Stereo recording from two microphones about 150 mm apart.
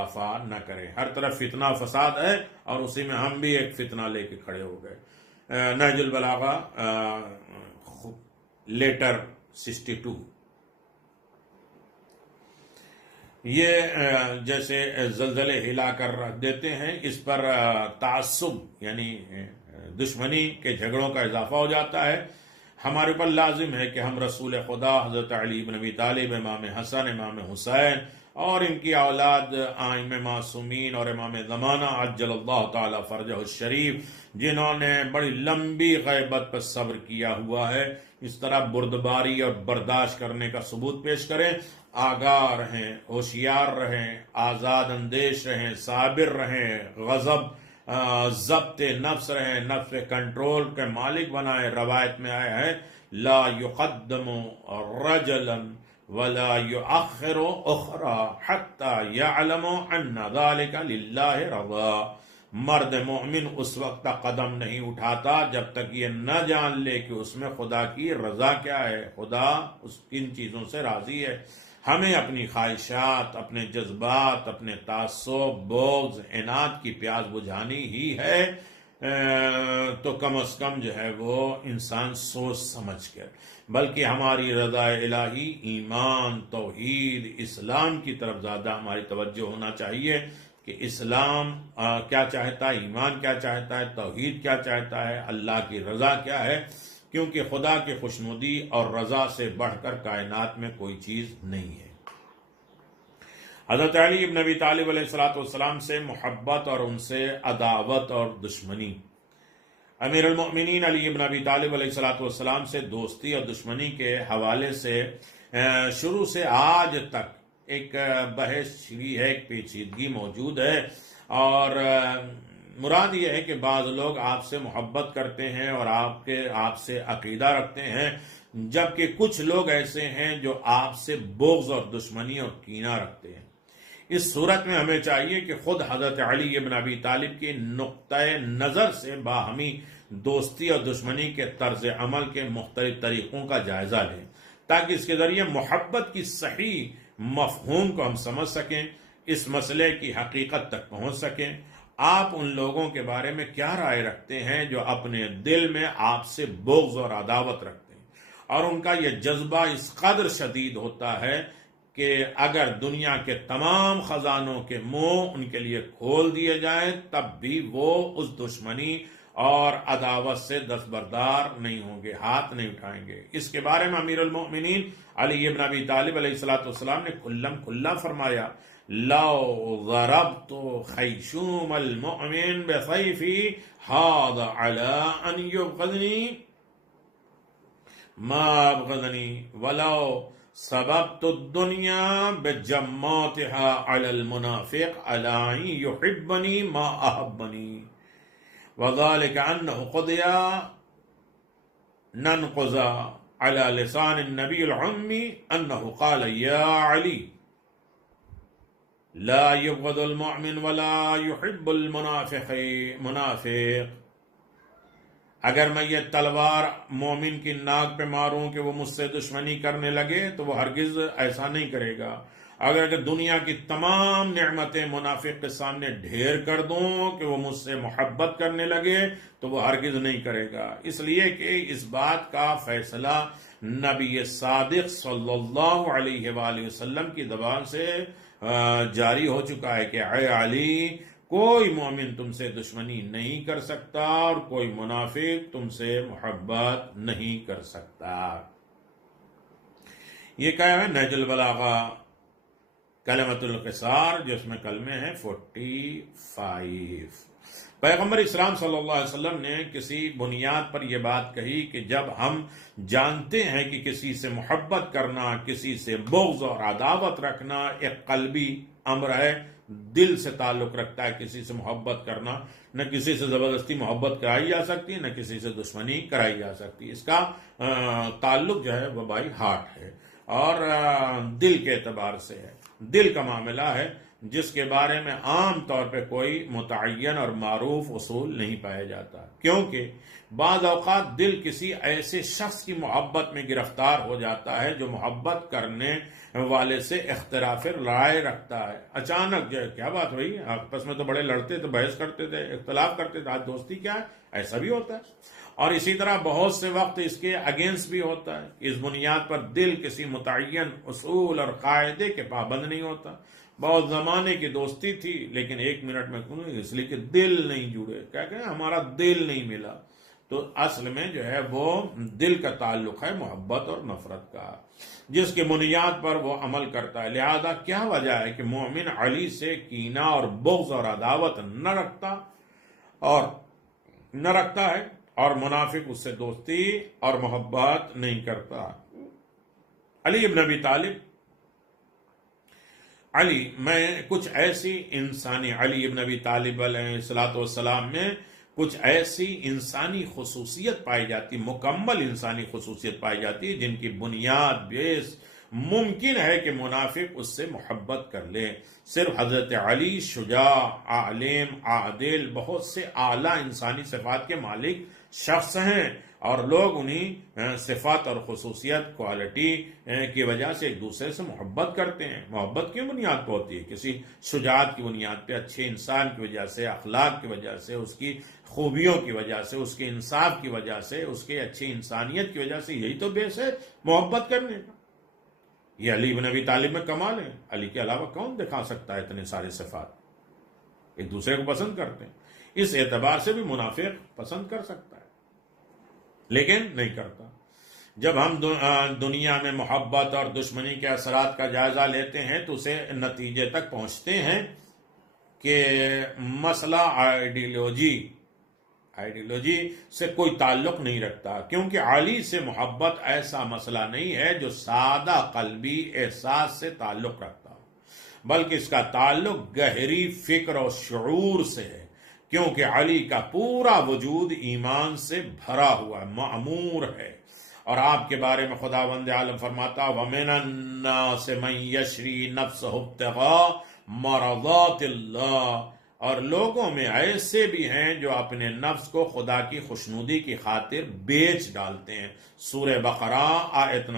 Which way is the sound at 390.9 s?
25° right (ahead or behind).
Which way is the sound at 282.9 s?
20° right (ahead or behind).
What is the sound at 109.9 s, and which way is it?
A man's voice, 20° right (ahead or behind).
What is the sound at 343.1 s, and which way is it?
A man's voice, 20° right (ahead or behind).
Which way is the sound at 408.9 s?
20° right (ahead or behind).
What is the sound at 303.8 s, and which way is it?
A man's voice, 20° right (ahead or behind).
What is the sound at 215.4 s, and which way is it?
Speech, 20° right (ahead or behind).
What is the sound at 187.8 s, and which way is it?
Mantra, 25° right (ahead or behind).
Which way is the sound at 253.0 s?
20° right (ahead or behind).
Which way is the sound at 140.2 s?
25° right (ahead or behind).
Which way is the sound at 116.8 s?
20° right (ahead or behind).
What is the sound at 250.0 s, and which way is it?
Speech, 20° right (ahead or behind).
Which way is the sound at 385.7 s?
20° right (ahead or behind).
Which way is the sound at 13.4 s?
20° right (ahead or behind).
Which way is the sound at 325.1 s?
25° right (ahead or behind).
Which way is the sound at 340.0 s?
20° right (ahead or behind).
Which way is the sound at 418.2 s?
25° right (ahead or behind).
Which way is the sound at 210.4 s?
25° right (ahead or behind).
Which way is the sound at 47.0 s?
20° right (ahead or behind).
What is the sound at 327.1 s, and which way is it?
A man's voice, 20° right (ahead or behind).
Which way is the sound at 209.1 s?
20° right (ahead or behind).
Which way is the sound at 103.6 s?
20° right (ahead or behind).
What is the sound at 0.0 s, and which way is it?
A man's voice, 25° right (ahead or behind).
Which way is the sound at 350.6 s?
20° right (ahead or behind).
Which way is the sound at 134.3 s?
25° right (ahead or behind).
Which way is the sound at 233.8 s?
20° right (ahead or behind).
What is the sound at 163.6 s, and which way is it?
Mantra, 20° right (ahead or behind).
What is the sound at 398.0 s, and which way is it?
Speech, 25° right (ahead or behind).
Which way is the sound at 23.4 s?
25° right (ahead or behind).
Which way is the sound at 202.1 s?
20° right (ahead or behind).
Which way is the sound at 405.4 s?
25° right (ahead or behind).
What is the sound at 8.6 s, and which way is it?
A man's voice, 20° right (ahead or behind).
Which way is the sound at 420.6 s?
25° right (ahead or behind).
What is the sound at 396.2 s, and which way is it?
Speech, 25° right (ahead or behind).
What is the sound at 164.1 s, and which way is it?
A man's voice, 20° right (ahead or behind).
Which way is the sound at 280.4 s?
20° right (ahead or behind).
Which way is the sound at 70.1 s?
25° right (ahead or behind).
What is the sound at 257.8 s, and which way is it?
Speech, 20° right (ahead or behind).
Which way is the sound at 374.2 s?
25° right (ahead or behind).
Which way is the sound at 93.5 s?
20° right (ahead or behind).